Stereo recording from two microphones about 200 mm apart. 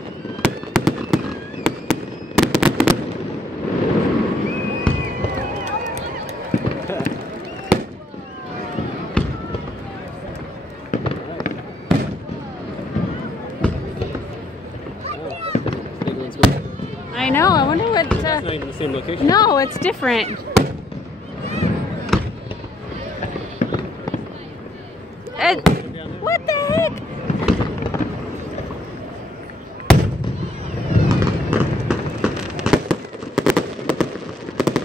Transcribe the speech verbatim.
I know, I wonder what... Uh, That's not even the same location. No, it's different. Uh, what the heck?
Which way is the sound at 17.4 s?
20° left (ahead or behind).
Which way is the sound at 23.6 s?
40° left (ahead or behind).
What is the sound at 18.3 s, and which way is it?
Speech, 25° left (ahead or behind).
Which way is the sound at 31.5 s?
5° right (ahead or behind).